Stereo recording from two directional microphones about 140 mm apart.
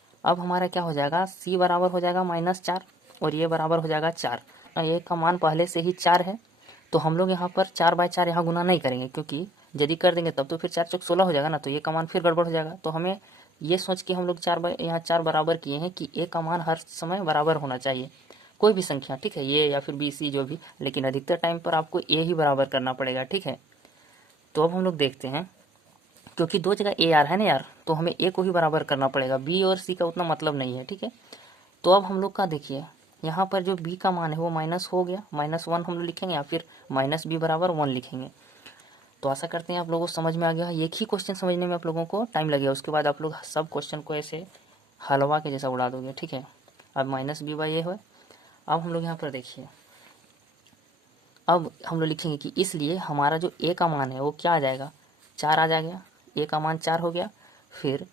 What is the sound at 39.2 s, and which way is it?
Speech, 25° left (ahead or behind).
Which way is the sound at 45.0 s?
25° left (ahead or behind).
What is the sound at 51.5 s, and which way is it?
Speech, 25° left (ahead or behind).